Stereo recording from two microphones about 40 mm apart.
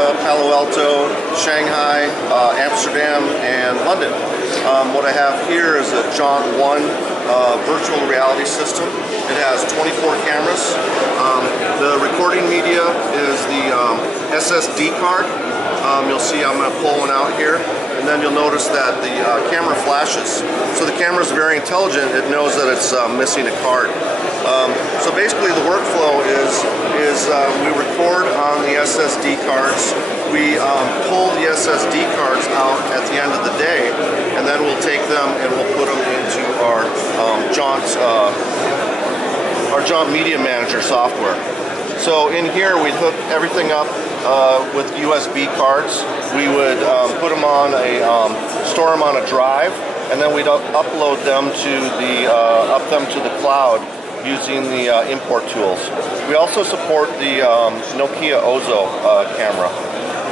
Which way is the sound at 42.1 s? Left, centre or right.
Right.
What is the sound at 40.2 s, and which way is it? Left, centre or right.
Speech, right.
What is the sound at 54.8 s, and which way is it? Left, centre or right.
Speech, right.